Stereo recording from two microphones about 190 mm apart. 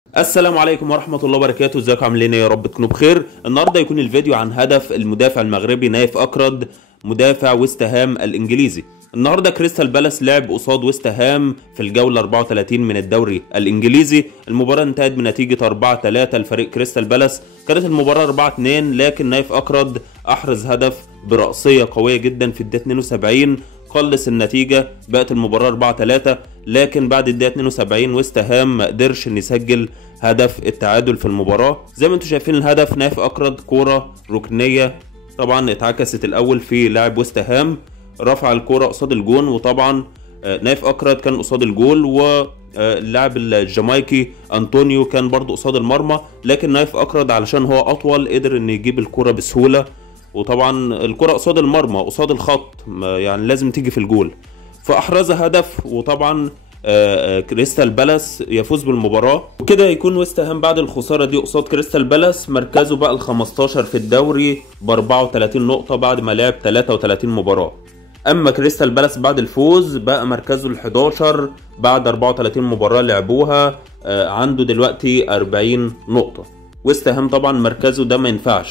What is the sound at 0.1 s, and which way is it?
Speech, 50° left (ahead or behind).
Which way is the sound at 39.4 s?
50° left (ahead or behind).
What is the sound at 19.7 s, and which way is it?
Speech, 45° left (ahead or behind).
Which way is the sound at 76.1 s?
10° left (ahead or behind).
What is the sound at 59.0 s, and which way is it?
A man's voice, 40° left (ahead or behind).